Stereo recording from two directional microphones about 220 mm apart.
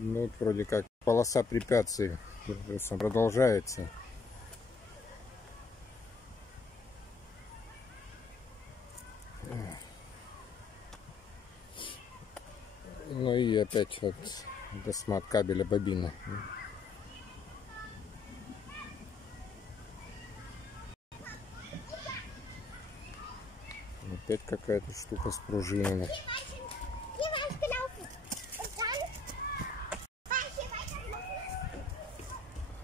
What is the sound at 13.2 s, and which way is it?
Speech, 20° left (ahead or behind).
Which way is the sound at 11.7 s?
25° left (ahead or behind).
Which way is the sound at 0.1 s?
10° left (ahead or behind).